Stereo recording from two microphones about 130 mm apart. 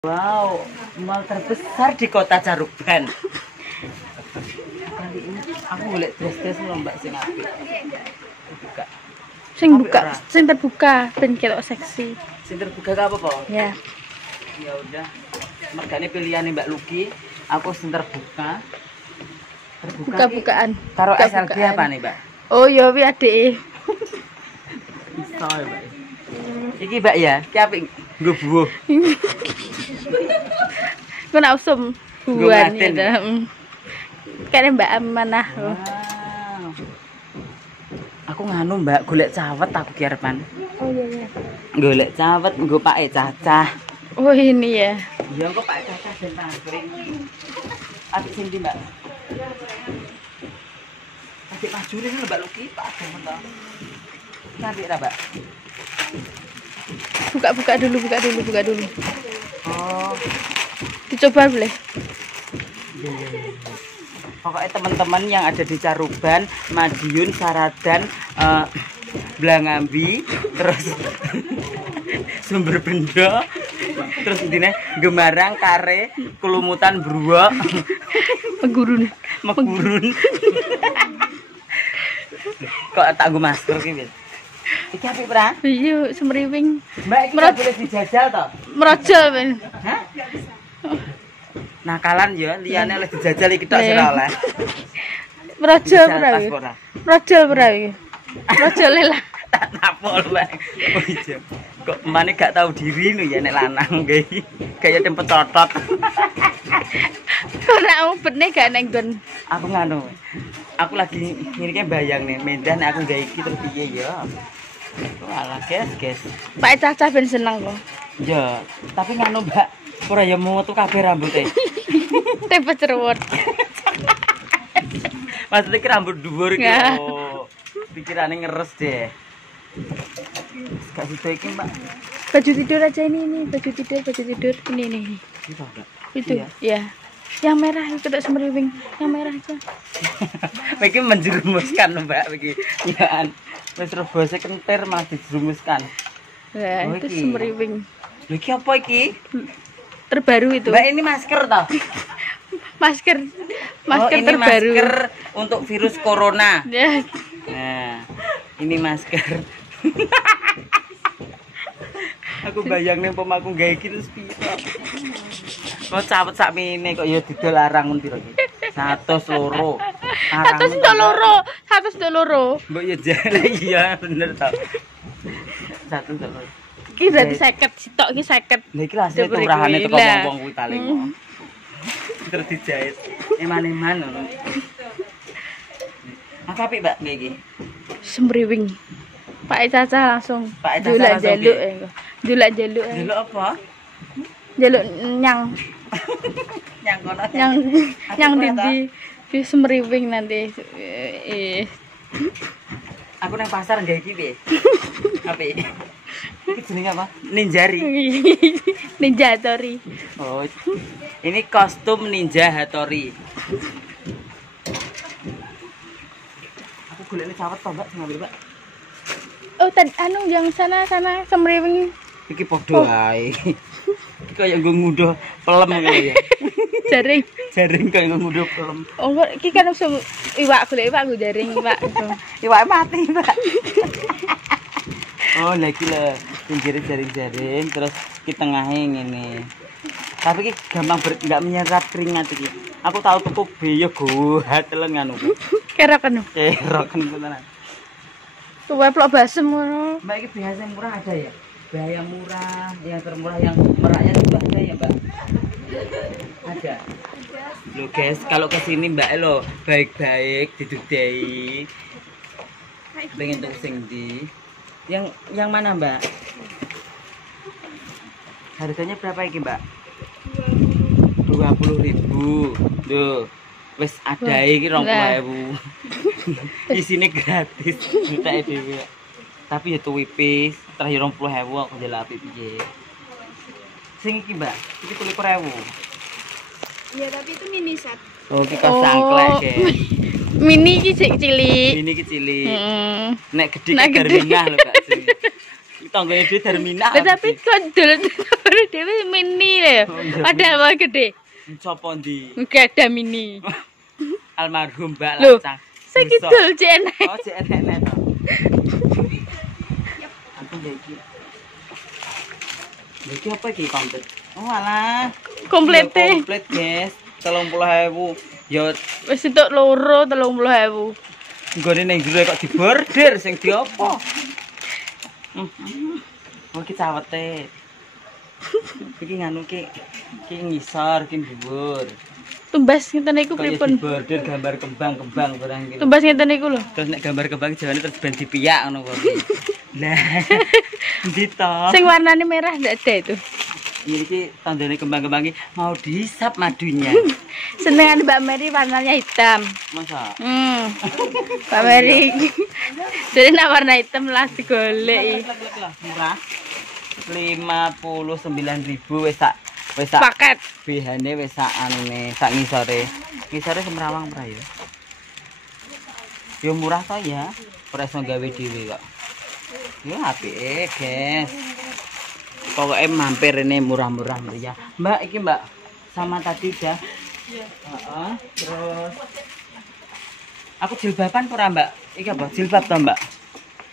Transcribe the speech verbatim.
Wow, mall terbesar di kota Caruban. Kali ini aku boleh dress-dress lho Mbak sing apik. Buka. Sing buka, sing terbuka ben ketok seksi. Sing terbuka apa, Po? Ya. Ya udah. Makanya pilihan Mbak Luki, aku sing terbuka. Terbuka. Buka-bukaan. Karo S L G apa nih, Mbak? Oh, ya wi adike. Iso ya, Mbak. Iki Mbak ya, ki apik nggo buah. Ku nak usum buan ya. Kayaknya Mbak amanah. Wow. Aku nganu Mbak, golek cawet aku ki arepan. Oh iya iya. Golek cawet nggo pake cacah. Oh ini ya. Iya kok pake cacah dan tangkring. Adik sing ndi Mbak? Adik maju ning Mbak Luki, Pak Adem to. Nanti ra Mbak. Buka-buka dulu, buka dulu, buka dulu. Oh. Dicoba boleh? Iya, iya, iya. Pokoknya teman-teman yang ada di Caruban, Madiun, Saradan, uh, Blangambi, terus Sumber Bendo, terus intinya Gemarang, Kare, Kelumutan, Bruwo, Megurun, Megurun. Kok tak nggo masker ki, iki apik pra? Iya, semriwing. Mbak, iki boleh dijajal to? Merojol, Ben. Hah? Nakalan ya, liyane oleh dijajal iki tok ora oleh. Merojol pra. Merojol pra iki. Merojole lah. Tak napol wae. Oh iya. Kok mane gak tahu diri lho ya nek lanang kae. Kaya tempet totot. Kok nek umpetne gak nang nggon. Aku nganu. Aku lagi ngirike bayang nih, mendah nek aku gawe iki terus piye ya. Walah, guys, guys. Pak cacah ben seneng kok. Ya, tapi nganu Mbak, ora ya metu kabeh rambuté. Tempe cerewet. Maksudnya ki rambut dhuwur iki lho. Pikirane ngeres deh. Gak sido iki, Mbak. Baju tidur aja ini ini, baju tidur, baju tidur ini ini. Itu, Mbak. Itu, ya. Yang merah itu tak semeriwing, yang merah aja. Iki menjerumuskan Mbak iki. Yaan. Wis rebose kentir malah dijerumuskan. Lah, oh, itu semeriwing. Lha iki apa iki? Terbaru itu. Mbak ini masker toh? Masker. Masker oh, terbaru. Masker untuk virus corona. Ya. Nah, ini masker. Aku bayang nih pemaku gawe iki terus piye to. Kok cawet sak mene kok ya didol larang ngendi to iki. seratus loro. seratus loro, seratus loro. Mbok ya jane iya bener to. seratus loro. Iki dadi seket sitok iki seket. Lah iki asline turahane teko wong-wong kuwi paling. Terus dijahit. Eman-eman ngono. Apa apik Mbak nggih iki? Semriwing. Pak Caca langsung. Pak Caca jaluk e. Julak jaluk. Jaluk apa? Jaluk nyang. Nyang kono. Nyang nyang di di semriwing nanti. Eh Aku nang pasar nggae iki piye? Apik. Iki jenenge apa? Ninjari. Ninja Hattori. Oh. Ini kostum Ninja Hattori. Aku golek cawet to, Mbak, sing ngambil, Mbak. Oh, tadi anu yang sana sana semriwing. Iki padha wae. Iki kaya nggo nguduh pelem kaya ya. Jaring. Jaring kaya nggo nguduh pelem. Oh, iki kan iwak golek iwak nggo jaring, Pak. Iwake mati, Pak. Oh, lah iki lho, pinggire jaring-jaring terus ki tengahe ngene. Tapi iki gampang enggak menyerap keringat iki. Aku tahu tuku beyo gohat lengan ngono. Keroken. Keroken tenan. Tuwe plok basem ngono. Mbak iki biasa yang murah ada ya? Bahaya murah, yang termurah yang merakyat juga ada ya, Mbak? Ada. Loh guys, kalau ke sini Mbak lo baik-baik didudai. Pengen tuh sing di. Yang yang mana, Mbak? Harganya berapa iki, Mbak? dua puluh ribu. Tuh. Wes ada iki rong puluh ribu. Di sini gratis. Entek dhewe. Tapi ya tuwipis, terakhir rong puluh ribu aku ndelok apik piye. Sing iki, Mbak, iki tulis ribu. Iya, tapi itu mini set. Oh, iki kos sangklek, guys. Mini iki cilik. Mini iki cilik. Heeh. Nek gedhe ki Darminah lho, Mbak. Iki tanggane dhewe Darminah. Tapi kok dol dhewe mini lho. Padahal wae gedhe. Sopo ndi? Enggak ada mini. Almarhum Mbak Lancang. Sing kidul cek enek. Oh, cek enek to. Aku iki. Iki apa iki komplit? Oh alah. Komplete. Komplit, guys. telung puluh ribu. Ya wis entuk loro telung puluh ribu. Nggone ning jero kok dibordir sing diopo? Heeh. Oh iki cawete. Iki nganu ki ki ngisor ki dhuwur. Tumbas ngeten niku pripun? Bordir gambar kembang-kembang barang iki. Tumbas ngeten niku lho. Terus nek gambar kembang jawane terus ben dipiyak ngono kok. Lah. Ndi to? Sing warnane merah ndak ada itu. Ini iki tandane kembang-kembang iki mau dihisap madunya. Senengan Mbak Mary warnanya hitam. Masa? Hmm. Mbak Mary. Jadi nak warna hitam lah digolek. Murah. lima puluh sembilan ribu wis sak wis sak paket. Bihane wis sak anune, sak ngisore. Ngisore semrawang ora ya? Yo murah to ya. Ora iso gawe dhewe kok. Yo apike, guys. Pokoke mampir ini murah-murah ya. Mbak iki, Mbak. Sama tadi dah. Iya. Heeh. Terus aku jilbaban ora, Mbak? Iki apa? Jilbab to, Mbak?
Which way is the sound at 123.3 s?
65° right (ahead or behind).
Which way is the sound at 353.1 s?
5° right (ahead or behind).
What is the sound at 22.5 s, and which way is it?
Speech, 25° right (ahead or behind).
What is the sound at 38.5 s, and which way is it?
A woman's voice, 25° right (ahead or behind).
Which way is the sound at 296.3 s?
30° right (ahead or behind).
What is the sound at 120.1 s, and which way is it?
Speech, 55° right (ahead or behind).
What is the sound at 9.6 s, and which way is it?
Speech, 15° right (ahead or behind).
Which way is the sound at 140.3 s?
20° right (ahead or behind).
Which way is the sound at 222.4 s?
90° right.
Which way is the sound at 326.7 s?
Centre (ahead or behind).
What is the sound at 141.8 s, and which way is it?
Speech, 15° right (ahead or behind).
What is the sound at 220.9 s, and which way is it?
Speech, 20° right (ahead or behind).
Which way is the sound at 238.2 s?
45° right (ahead or behind).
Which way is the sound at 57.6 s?
Centre (ahead or behind).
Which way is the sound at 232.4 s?
20° right (ahead or behind).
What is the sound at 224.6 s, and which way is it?
A man's voice, 90° right.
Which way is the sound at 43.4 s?
15° left (ahead or behind).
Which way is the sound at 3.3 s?
15° right (ahead or behind).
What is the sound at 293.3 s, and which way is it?
Speech, 25° right (ahead or behind).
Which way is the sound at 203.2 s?
15° right (ahead or behind).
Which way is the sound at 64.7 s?
35° right (ahead or behind).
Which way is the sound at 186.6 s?
10° right (ahead or behind).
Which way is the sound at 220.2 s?
40° right (ahead or behind).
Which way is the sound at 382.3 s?
15° right (ahead or behind).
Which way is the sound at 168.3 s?
Centre (ahead or behind).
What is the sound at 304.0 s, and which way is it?
Speech, 20° right (ahead or behind).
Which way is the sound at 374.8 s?
35° right (ahead or behind).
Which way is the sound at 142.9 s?
35° right (ahead or behind).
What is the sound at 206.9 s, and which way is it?
Speech, 15° right (ahead or behind).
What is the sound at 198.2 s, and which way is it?
Speech, 10° right (ahead or behind).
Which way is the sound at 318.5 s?
5° right (ahead or behind).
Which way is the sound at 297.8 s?
Centre (ahead or behind).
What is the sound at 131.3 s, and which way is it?
Speech, 25° right (ahead or behind).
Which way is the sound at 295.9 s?
45° right (ahead or behind).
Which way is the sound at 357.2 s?
5° right (ahead or behind).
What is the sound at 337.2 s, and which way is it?
Speech, centre (ahead or behind).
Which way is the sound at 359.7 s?
25° left (ahead or behind).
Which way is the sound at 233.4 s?
15° left (ahead or behind).